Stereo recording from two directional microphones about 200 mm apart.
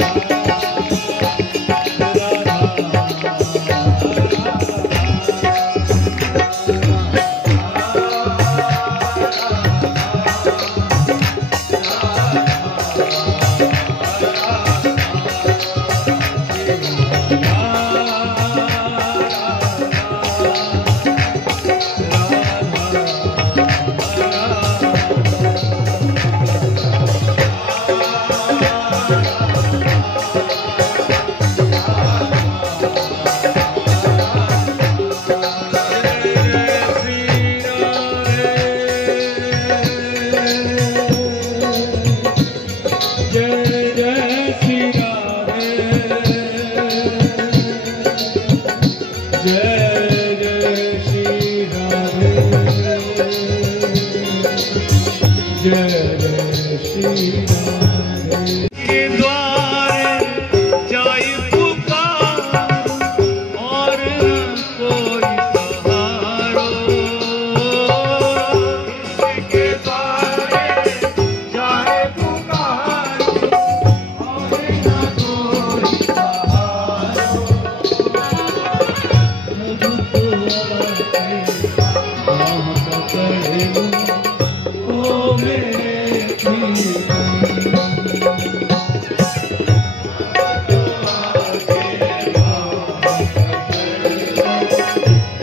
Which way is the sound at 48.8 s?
25° left (ahead or behind).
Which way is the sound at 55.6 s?
25° left (ahead or behind).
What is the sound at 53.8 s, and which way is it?
Music, 25° left (ahead or behind).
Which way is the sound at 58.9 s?
Centre (ahead or behind).